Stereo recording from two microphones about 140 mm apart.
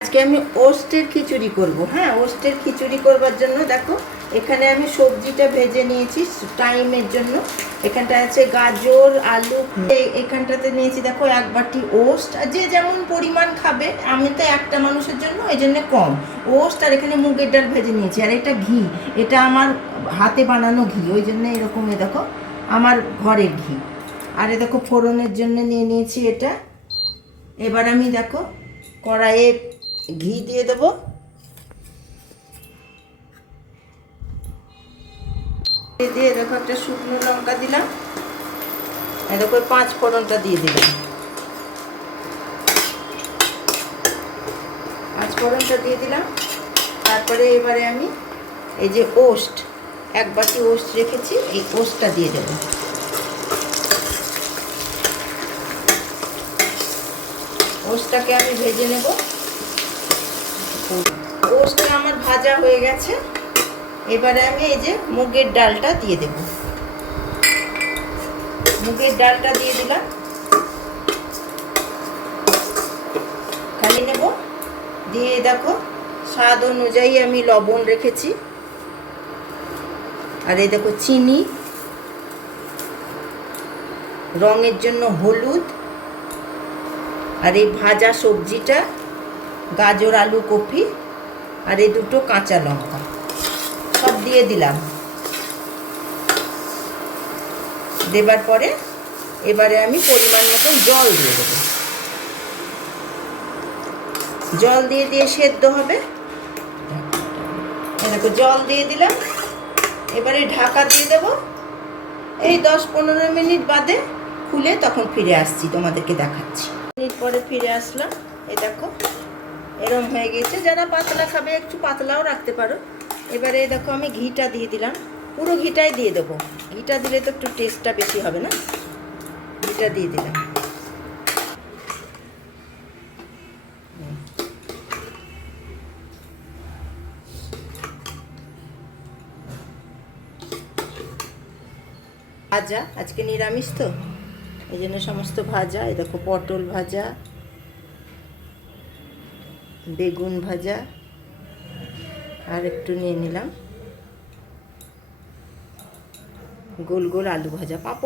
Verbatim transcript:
আজকে আমি ওস্টের খিচুড়ি করব। হ্যাঁ, ওস্টের খিচুড়ি করবার জন্য দেখো এখানে আমি সবজিটা ভেজে নিয়েছি টাইমের জন্য। এখানটা আছে গাজর, আলু, এখানটাতে নিয়েছি দেখো এক বাটি ওস্ট। আর যে যেমন পরিমাণ খাবে, আমি তো একটা মানুষের জন্য এই জন্য কম ওস্ট। আর এখানে মুগের ডাল ভেজে নিয়েছি। আর এটা ঘি, এটা আমার হাতে বানানো ঘি, ওই জন্য এরকম দেখো আমার ঘরের ঘি। আর এ দেখো ফোড়নের জন্য নিয়ে নিয়েছি এটা। এবার আমি দেখো কড়াইয়ে ঘি দিয়ে দেবো। দিয়ে দেখো একটা শুকনো লঙ্কা দিলাম। দেখো পাঁচ ফোড়নটা দিয়ে দিলাম। পাঁচ ফোড়নটা দিয়ে দিলাম। তারপরে এবারে আমি এই যে ওস্ট, এক বাটি ওস্ট রেখেছি, এই ওস্টটা দিয়ে দেবো। ওস্টটাকে আমি ভেজে নেব। ওস্টটা আমার ভাজা হয়ে গেছে। এবারে আমি এই যে মুগের ডালটা দিয়ে দেব। মুগের ডালটা দিয়ে দিলাম, খালি নেব। দিয়ে দেখো স্বাদ অনুযায়ী আমি লবণ রেখেছি। আর এই দেখো চিনি, রঙের জন্য হলুদ, আর এই ভাজা সবজিটা গাজর, আলু, কপি, আর এই দুটো কাঁচা লঙ্কা সব দিয়ে দিলাম। দেবার পরে এবারে আমি পরিমাণ মতন জল দিয়ে দেবো। জল দিয়ে দিয়ে সেদ্ধ হবে। দেখো জল দিয়ে দিলাম। এবারে ঢাকা দিয়ে দেব। এই দশ পনেরো মিনিট বাদে খুলে তখন ফিরে আসছি, তোমাদেরকে দেখাচ্ছি। মিনিট পরে ফিরে আসলাম। এই দেখো এরম হয়ে গেছে। যারা পাতলা খাবে একটু পাতলাও রাখতে পারো। এবারে দেখো আমি ঘিটা দিয়ে দিলাম। পুরো ঘিটাই দিয়ে দেবো। ঘিটা দিলে তো একটু টেস্টটা বেশি হবে না। ঘিটা দিয়ে দিলাম। ভাজা, আজকে নিরামিষ তো এই জন্য সমস্ত ভাজা। এই দেখো পটল ভাজা, বেগুন ভাজা, আর একটু নিয়ে নিলাম গোল গোল আলু ভাজা, পাঁপড়।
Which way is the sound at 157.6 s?
Centre (ahead or behind).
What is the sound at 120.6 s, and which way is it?
A woman's voice, 80° left.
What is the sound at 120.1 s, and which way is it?
Speech, 65° left (ahead or behind).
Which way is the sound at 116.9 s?
45° left (ahead or behind).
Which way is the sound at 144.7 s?
50° left (ahead or behind).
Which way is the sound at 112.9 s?
90° right.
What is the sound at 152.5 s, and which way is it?
Speech, 35° left (ahead or behind).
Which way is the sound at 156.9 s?
15° left (ahead or behind).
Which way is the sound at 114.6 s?
65° right (ahead or behind).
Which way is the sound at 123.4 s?
75° left (ahead or behind).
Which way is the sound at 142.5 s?
70° left (ahead or behind).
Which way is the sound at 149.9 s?
25° left (ahead or behind).